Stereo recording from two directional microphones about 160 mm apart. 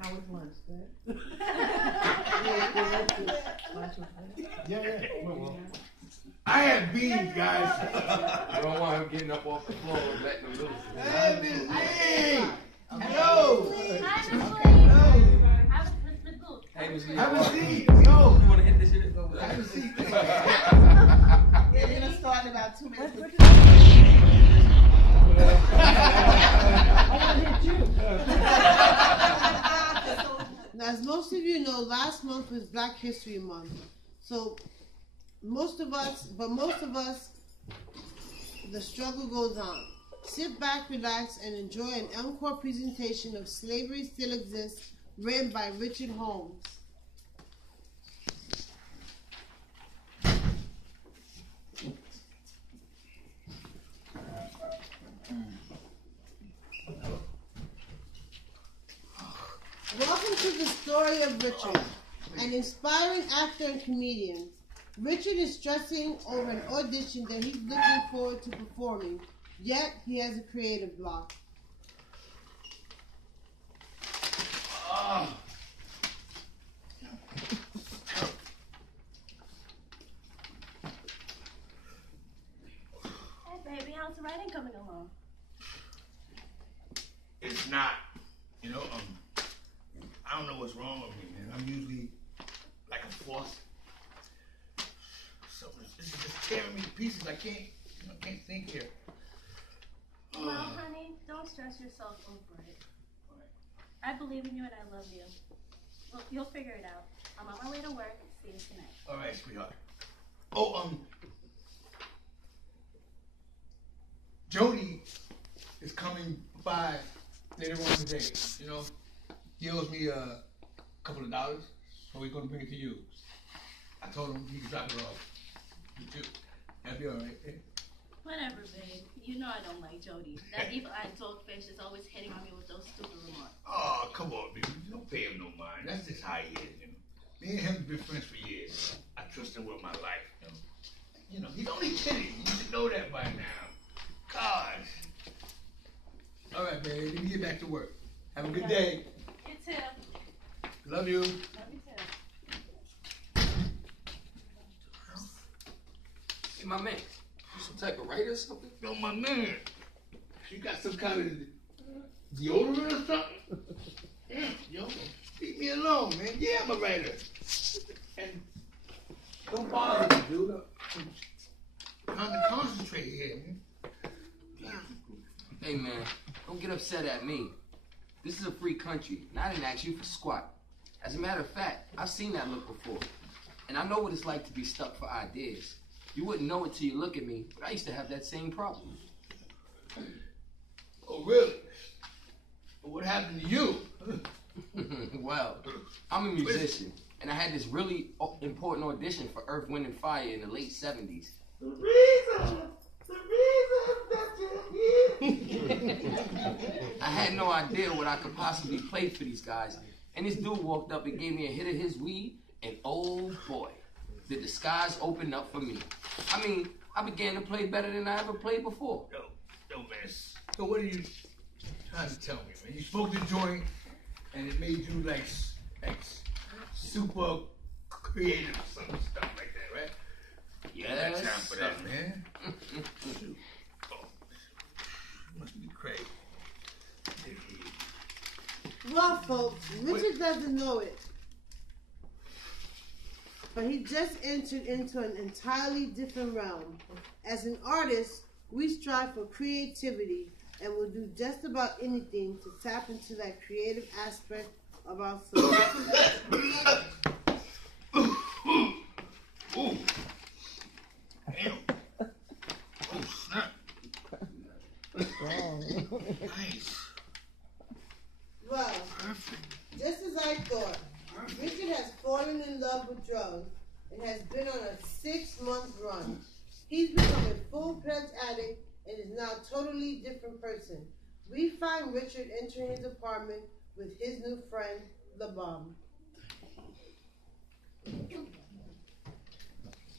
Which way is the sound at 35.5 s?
Centre (ahead or behind).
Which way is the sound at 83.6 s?
5° right (ahead or behind).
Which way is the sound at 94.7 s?
5° right (ahead or behind).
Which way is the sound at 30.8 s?
Centre (ahead or behind).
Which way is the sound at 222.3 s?
10° right (ahead or behind).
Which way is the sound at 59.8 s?
10° right (ahead or behind).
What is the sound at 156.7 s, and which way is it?
Speech, 10° right (ahead or behind).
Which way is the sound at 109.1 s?
5° right (ahead or behind).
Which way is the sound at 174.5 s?
10° right (ahead or behind).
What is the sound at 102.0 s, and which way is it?
A woman's voice, centre (ahead or behind).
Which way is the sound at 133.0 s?
5° right (ahead or behind).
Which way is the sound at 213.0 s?
10° right (ahead or behind).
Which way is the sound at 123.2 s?
10° right (ahead or behind).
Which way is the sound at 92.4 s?
10° right (ahead or behind).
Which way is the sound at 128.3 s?
Centre (ahead or behind).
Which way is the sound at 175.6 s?
Centre (ahead or behind).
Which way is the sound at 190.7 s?
10° right (ahead or behind).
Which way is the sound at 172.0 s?
15° right (ahead or behind).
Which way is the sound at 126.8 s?
15° right (ahead or behind).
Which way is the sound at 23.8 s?
Centre (ahead or behind).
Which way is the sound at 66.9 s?
30° left (ahead or behind).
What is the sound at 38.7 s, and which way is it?
A woman's voice, centre (ahead or behind).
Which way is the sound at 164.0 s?
10° left (ahead or behind).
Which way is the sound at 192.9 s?
10° right (ahead or behind).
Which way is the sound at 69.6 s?
30° left (ahead or behind).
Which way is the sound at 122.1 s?
Centre (ahead or behind).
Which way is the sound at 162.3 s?
Centre (ahead or behind).